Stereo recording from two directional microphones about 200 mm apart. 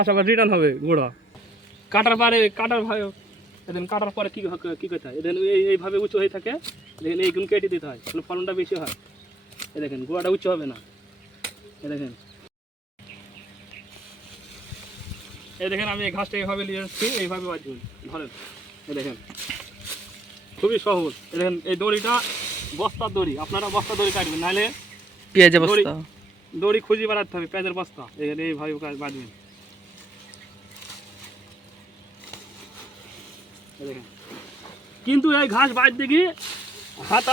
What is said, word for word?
আবার রিটার্ন হবে ঘোড়া কাটার পরে কাটার ভাই দেখেন কাটার পরে কী কী করতে হয় দেখেন এই এইভাবে উঁচু হয়ে থাকে দেখেন এইগুলো কেটে দিতে হয় তাহলে ফলনটা বেশি হয় এই দেখেন গোড়াটা উঁচু হবে না এই দেখেন এই দেখেন আমি এই ঘাসটা এইভাবে নিয়ে যাচ্ছি এইভাবে বাঁধুন ধরেন এই দেখেন খুবই সহজ এই দেখেন এই দড়িটা বস্তার দড়ি আপনারা বস্তা দড়ি কাটবেন নাহলে পেঁয়াজের বস্তা দড়ি খুঁজে বেড়াতে হবে পেঁয়াজের বস্তা এখানে এইভাবে বাঁধবেন দেখেন কিন্তু এই ঘাস বাঁধতে গিয়ে হাত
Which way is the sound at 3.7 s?
20° left (ahead or behind).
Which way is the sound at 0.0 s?
50° right (ahead or behind).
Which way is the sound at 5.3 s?
5° left (ahead or behind).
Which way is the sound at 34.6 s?
15° left (ahead or behind).